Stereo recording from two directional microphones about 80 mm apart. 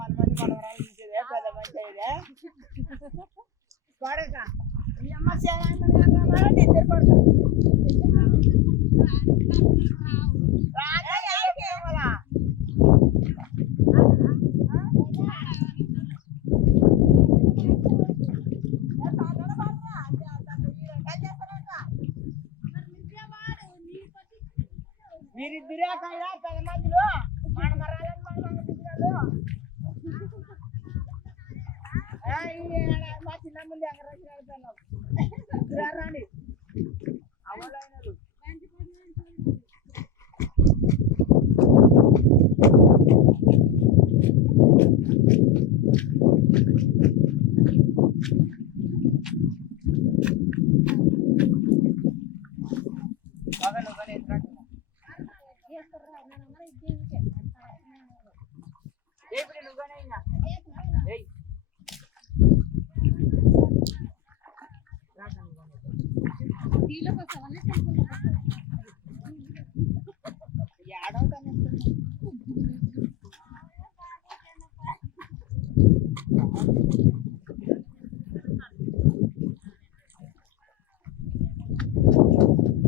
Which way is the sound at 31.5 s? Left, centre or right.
Left.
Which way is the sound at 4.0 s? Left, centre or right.
Right.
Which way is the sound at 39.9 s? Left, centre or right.
Left.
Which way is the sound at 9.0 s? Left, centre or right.
Left.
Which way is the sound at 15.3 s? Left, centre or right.
Left.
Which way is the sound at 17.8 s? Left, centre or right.
Centre.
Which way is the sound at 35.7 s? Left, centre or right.
Centre.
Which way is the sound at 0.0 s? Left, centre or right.
Right.